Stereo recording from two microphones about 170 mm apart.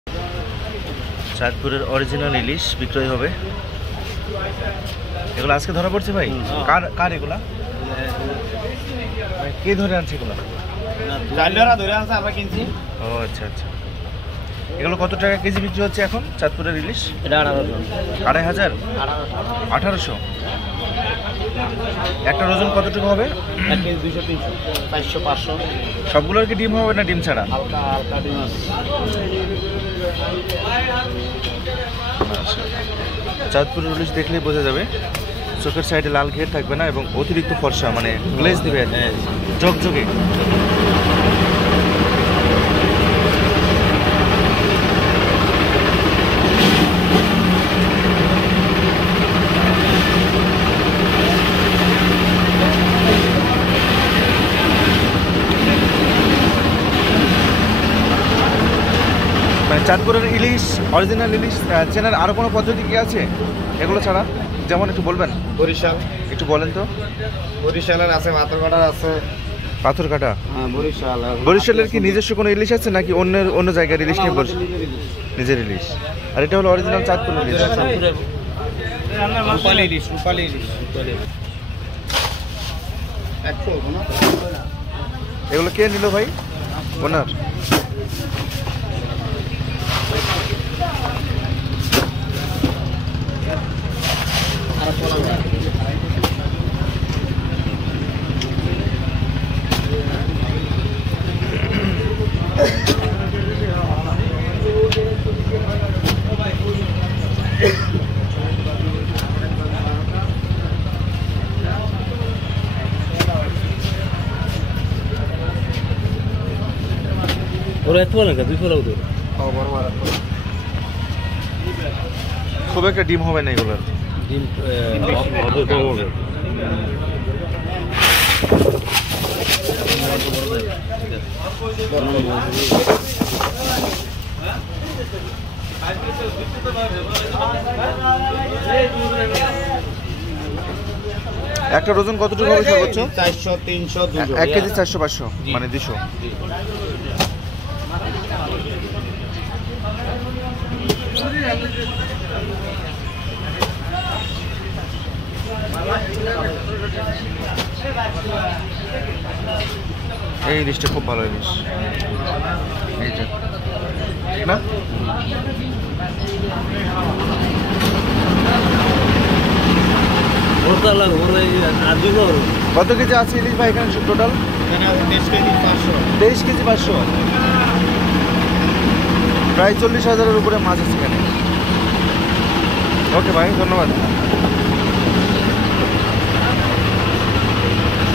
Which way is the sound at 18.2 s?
Centre (ahead or behind).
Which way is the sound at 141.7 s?
15° right (ahead or behind).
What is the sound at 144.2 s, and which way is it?
Speech, 20° right (ahead or behind).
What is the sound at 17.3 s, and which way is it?
Speech, 25° right (ahead or behind).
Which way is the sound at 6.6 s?
Centre (ahead or behind).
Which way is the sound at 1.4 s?
5° right (ahead or behind).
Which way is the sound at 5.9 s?
10° right (ahead or behind).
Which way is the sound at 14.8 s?
5° right (ahead or behind).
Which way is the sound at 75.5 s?
15° right (ahead or behind).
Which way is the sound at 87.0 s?
10° right (ahead or behind).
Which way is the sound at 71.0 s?
15° right (ahead or behind).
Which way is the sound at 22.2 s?
5° right (ahead or behind).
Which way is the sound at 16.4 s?
5° right (ahead or behind).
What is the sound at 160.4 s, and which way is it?
Speech, 20° right (ahead or behind).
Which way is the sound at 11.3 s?
45° right (ahead or behind).